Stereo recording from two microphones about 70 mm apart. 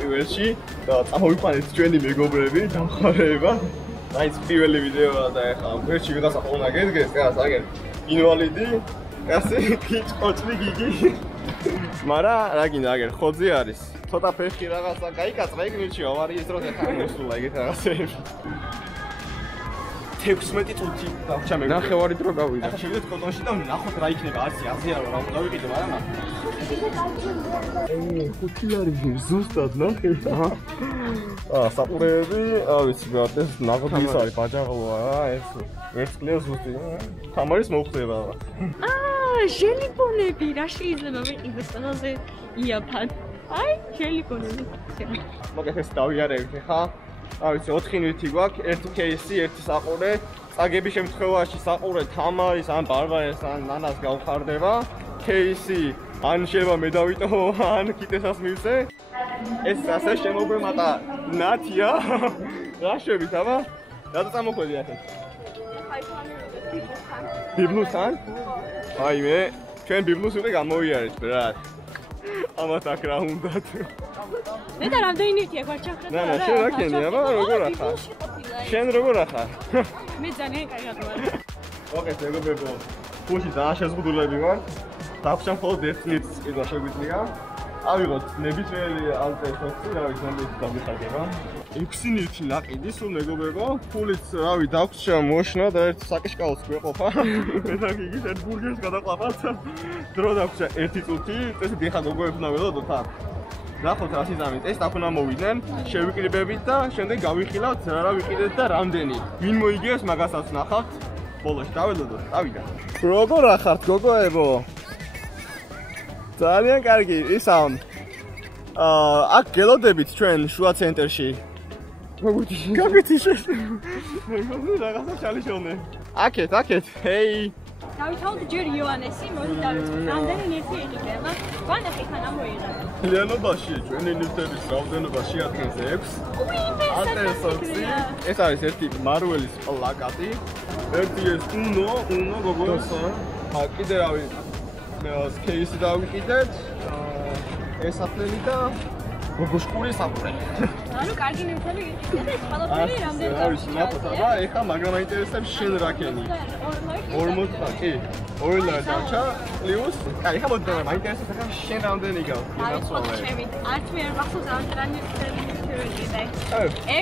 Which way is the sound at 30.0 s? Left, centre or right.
Left.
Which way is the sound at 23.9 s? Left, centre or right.
Centre.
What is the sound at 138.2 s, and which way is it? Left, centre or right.
Speech, centre.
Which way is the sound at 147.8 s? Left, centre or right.
Centre.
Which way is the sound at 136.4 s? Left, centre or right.
Centre.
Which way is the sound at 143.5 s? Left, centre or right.
Centre.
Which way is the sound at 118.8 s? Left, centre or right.
Left.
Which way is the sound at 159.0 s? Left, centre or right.
Centre.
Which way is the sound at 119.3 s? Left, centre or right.
Left.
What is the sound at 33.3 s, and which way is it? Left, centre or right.
Speech, left.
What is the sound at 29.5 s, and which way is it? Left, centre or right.
Speech, centre.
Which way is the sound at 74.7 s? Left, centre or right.
Centre.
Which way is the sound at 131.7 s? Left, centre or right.
Centre.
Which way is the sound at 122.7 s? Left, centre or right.
Left.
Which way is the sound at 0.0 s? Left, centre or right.
Centre.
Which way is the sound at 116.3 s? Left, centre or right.
Left.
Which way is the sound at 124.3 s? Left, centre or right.
Centre.